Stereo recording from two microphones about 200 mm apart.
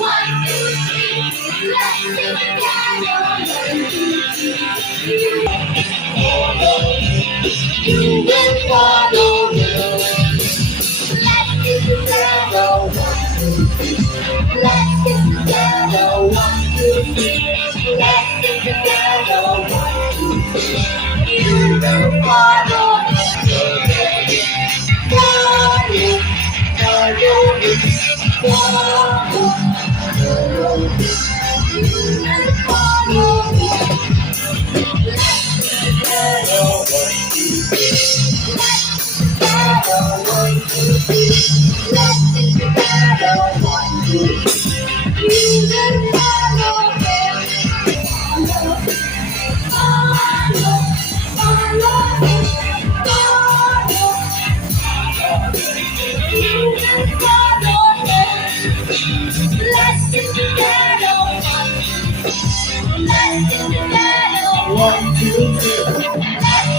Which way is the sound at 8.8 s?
35° left (ahead or behind).